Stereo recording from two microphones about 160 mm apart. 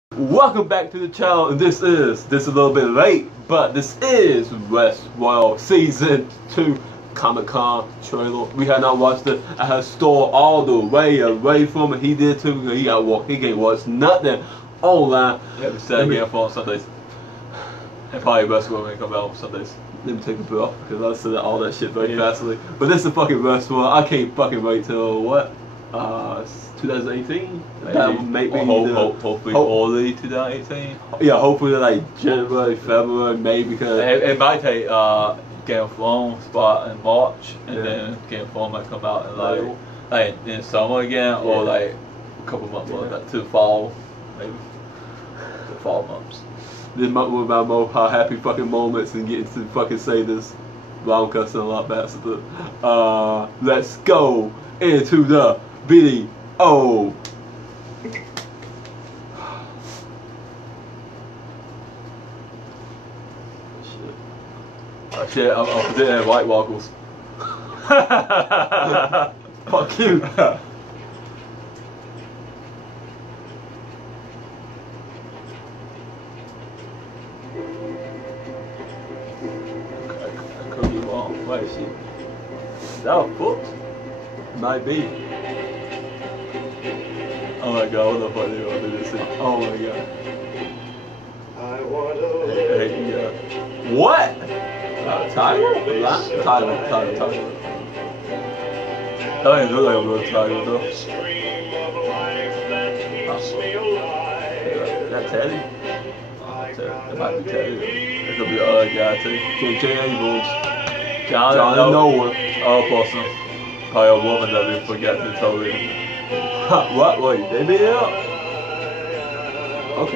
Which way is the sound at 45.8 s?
5° left (ahead or behind).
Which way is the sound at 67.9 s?
15° left (ahead or behind).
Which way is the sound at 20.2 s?
15° right (ahead or behind).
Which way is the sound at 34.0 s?
10° left (ahead or behind).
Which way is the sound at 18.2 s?
15° left (ahead or behind).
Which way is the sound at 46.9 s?
20° right (ahead or behind).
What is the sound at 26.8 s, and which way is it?
Speech, 10° right (ahead or behind).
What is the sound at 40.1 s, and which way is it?
Speech, 10° left (ahead or behind).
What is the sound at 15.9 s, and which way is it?
Speech, 10° left (ahead or behind).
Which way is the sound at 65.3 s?
15° left (ahead or behind).